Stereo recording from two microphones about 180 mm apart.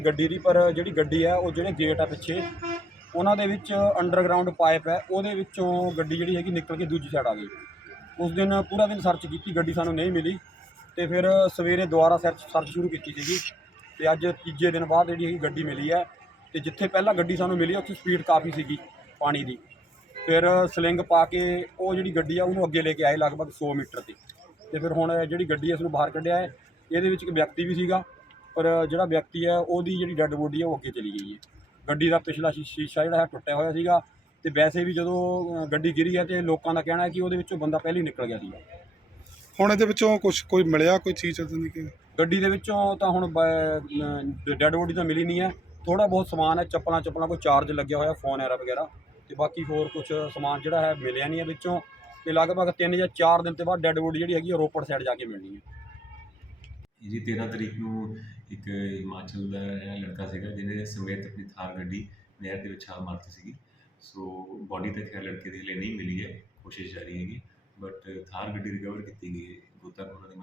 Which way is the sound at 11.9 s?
5° left (ahead or behind).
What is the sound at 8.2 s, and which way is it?
Speech, 30° left (ahead or behind).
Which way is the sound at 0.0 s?
25° left (ahead or behind).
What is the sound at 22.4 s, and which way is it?
Speech, 35° left (ahead or behind).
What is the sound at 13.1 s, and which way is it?
Speech, 50° left (ahead or behind).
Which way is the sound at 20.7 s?
5° left (ahead or behind).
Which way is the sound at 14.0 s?
30° left (ahead or behind).